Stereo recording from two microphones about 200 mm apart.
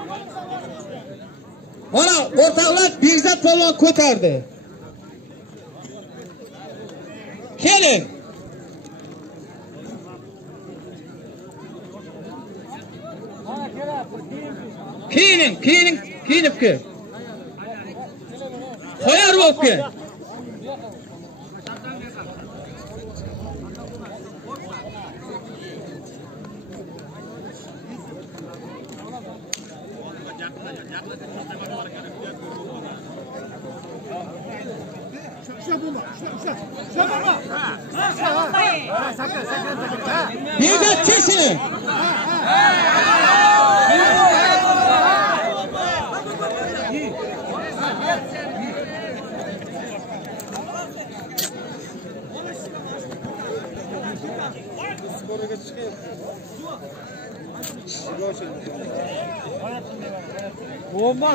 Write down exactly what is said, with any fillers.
Mana o'rtoqlar Bekzat polvon ko'tardi. Keling. Keyin, keyin, kiyinib kel. Qo'yar bo'lib kel. Bekzat kesin. Olmaz.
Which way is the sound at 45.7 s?
40° right (ahead or behind).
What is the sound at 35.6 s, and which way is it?
Speech, 45° right (ahead or behind).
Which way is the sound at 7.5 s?
35° left (ahead or behind).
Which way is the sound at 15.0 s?
50° left (ahead or behind).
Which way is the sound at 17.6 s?
55° right (ahead or behind).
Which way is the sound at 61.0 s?
50° left (ahead or behind).